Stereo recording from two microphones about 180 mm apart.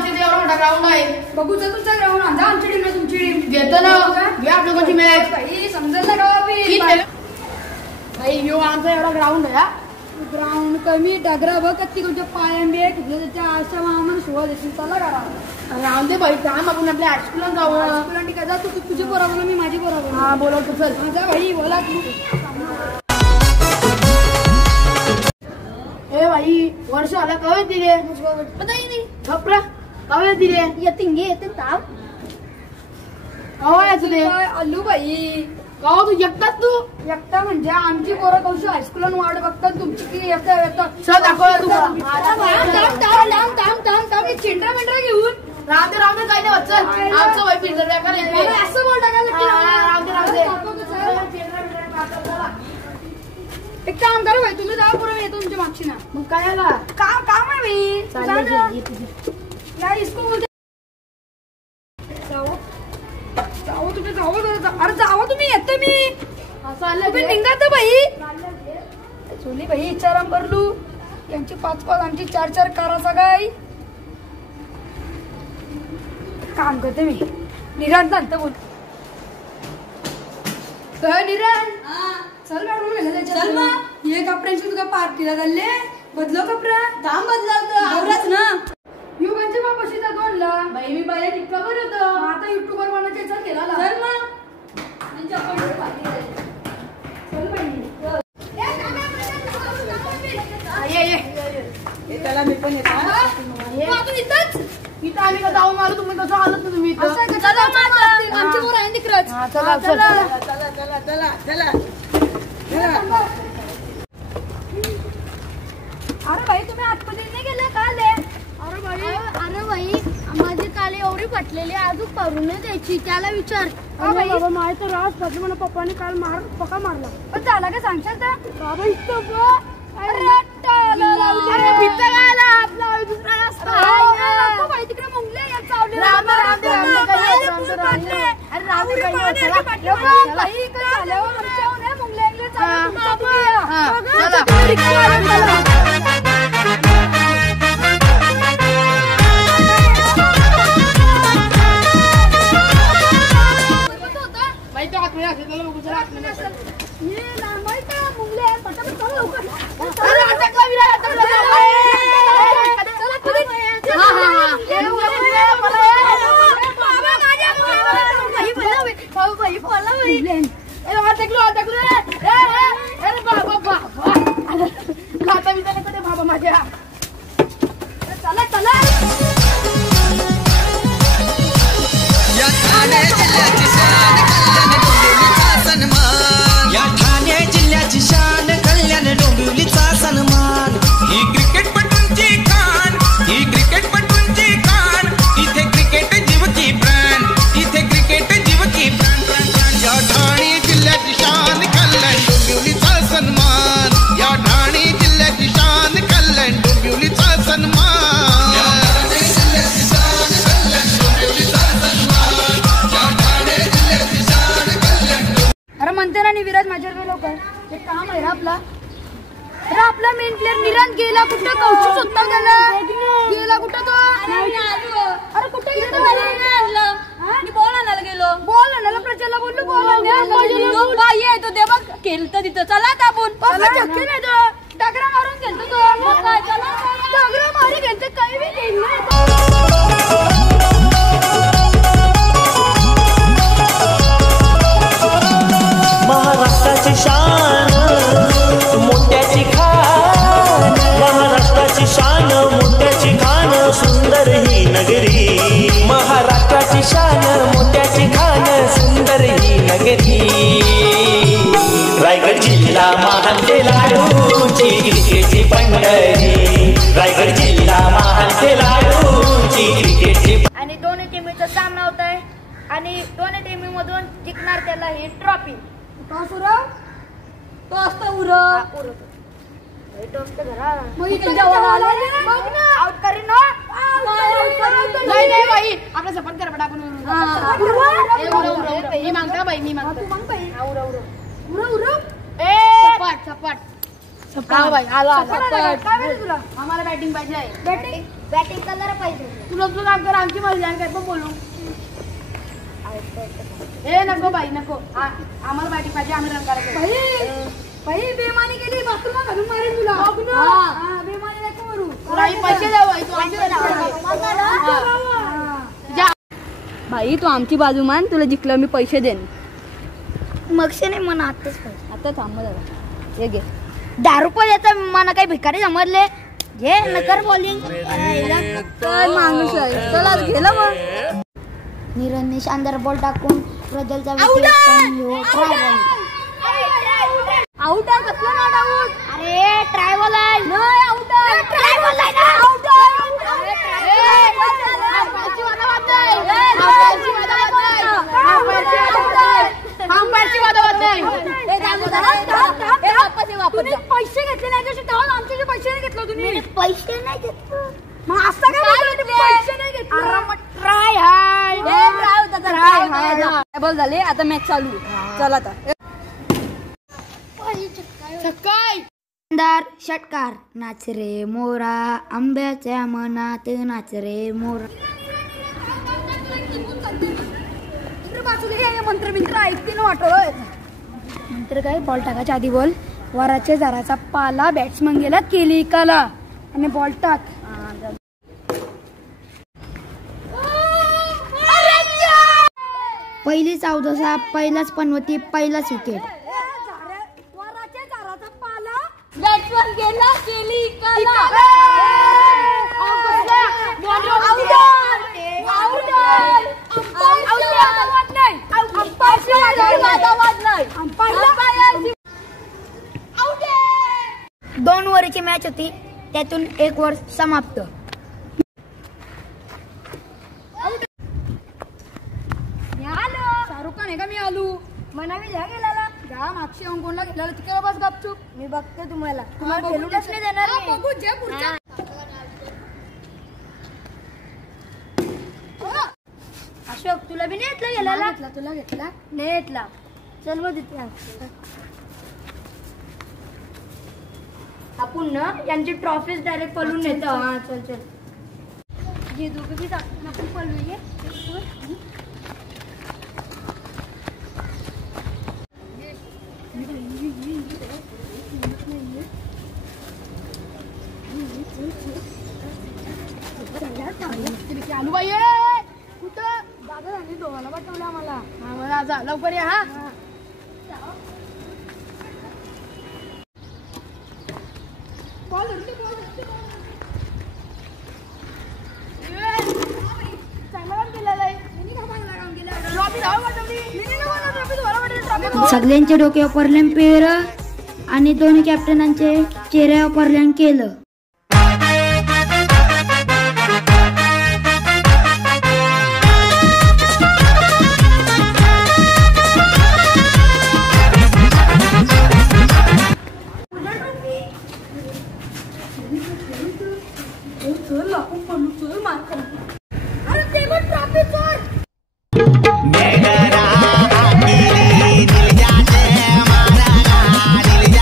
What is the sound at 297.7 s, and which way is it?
Children playing, 5° right (ahead or behind).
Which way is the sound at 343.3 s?
Centre (ahead or behind).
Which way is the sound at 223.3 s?
20° right (ahead or behind).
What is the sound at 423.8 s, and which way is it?
A woman's voice, 5° left (ahead or behind).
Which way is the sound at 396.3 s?
10° right (ahead or behind).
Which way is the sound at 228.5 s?
20° right (ahead or behind).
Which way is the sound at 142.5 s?
5° right (ahead or behind).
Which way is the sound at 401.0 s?
Centre (ahead or behind).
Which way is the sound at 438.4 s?
15° right (ahead or behind).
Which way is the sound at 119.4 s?
Centre (ahead or behind).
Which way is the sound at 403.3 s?
10° left (ahead or behind).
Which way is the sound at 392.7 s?
15° left (ahead or behind).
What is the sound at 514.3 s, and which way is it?
Music, centre (ahead or behind).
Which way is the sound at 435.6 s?
25° right (ahead or behind).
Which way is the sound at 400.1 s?
30° left (ahead or behind).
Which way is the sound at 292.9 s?
5° left (ahead or behind).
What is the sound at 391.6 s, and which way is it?
Children playing, 30° right (ahead or behind).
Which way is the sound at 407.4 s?
20° right (ahead or behind).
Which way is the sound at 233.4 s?
15° right (ahead or behind).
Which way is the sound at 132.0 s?
5° left (ahead or behind).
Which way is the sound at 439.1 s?
10° left (ahead or behind).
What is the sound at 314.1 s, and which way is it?
Speech, 10° left (ahead or behind).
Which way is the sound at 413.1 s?
30° left (ahead or behind).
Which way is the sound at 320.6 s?
Centre (ahead or behind).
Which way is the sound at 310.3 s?
20° right (ahead or behind).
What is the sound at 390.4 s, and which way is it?
Child singing, 35° right (ahead or behind).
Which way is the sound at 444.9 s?
Centre (ahead or behind).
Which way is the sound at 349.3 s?
15° left (ahead or behind).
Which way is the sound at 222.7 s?
35° right (ahead or behind).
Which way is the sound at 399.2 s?
25° left (ahead or behind).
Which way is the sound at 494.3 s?
Centre (ahead or behind).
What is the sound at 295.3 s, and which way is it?
Speech, 5° left (ahead or behind).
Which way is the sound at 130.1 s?
30° right (ahead or behind).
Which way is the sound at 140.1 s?
10° right (ahead or behind).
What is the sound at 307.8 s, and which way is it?
Speech, 15° right (ahead or behind).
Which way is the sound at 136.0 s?
15° left (ahead or behind).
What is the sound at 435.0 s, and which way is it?
Chop, centre (ahead or behind).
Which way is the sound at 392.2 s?
15° right (ahead or behind).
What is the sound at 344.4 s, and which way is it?
Chatter, 15° right (ahead or behind).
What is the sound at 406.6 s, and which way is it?
Children playing, 25° right (ahead or behind).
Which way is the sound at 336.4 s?
40° right (ahead or behind).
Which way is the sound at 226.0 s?
15° right (ahead or behind).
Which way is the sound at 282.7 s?
10° right (ahead or behind).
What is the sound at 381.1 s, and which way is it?
A woman's voice, 5° right (ahead or behind).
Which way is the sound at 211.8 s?
Centre (ahead or behind).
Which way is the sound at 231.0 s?
5° left (ahead or behind).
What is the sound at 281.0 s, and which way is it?
A woman's voice, 20° right (ahead or behind).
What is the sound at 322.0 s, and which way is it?
Speech, 30° right (ahead or behind).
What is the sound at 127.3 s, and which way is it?
Speech, 10° right (ahead or behind).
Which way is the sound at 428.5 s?
15° right (ahead or behind).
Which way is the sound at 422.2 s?
Centre (ahead or behind).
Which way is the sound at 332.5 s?
Centre (ahead or behind).